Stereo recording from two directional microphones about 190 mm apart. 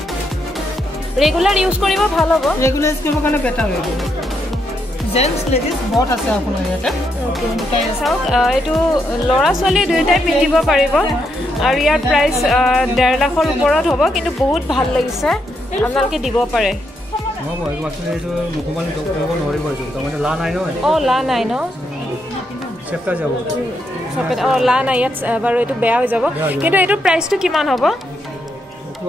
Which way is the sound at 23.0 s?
5° right (ahead or behind).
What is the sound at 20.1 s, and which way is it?
Speech, 5° right (ahead or behind).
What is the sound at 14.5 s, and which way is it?
A woman's voice, centre (ahead or behind).